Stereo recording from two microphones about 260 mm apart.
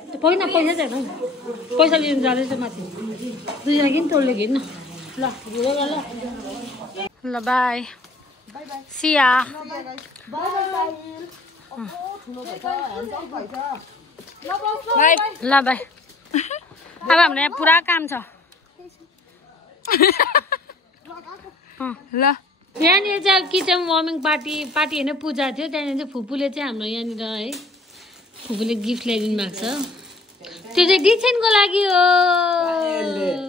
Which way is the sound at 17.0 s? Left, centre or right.
Centre.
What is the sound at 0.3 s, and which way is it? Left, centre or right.
A man's voice, centre.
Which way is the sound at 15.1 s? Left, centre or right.
Centre.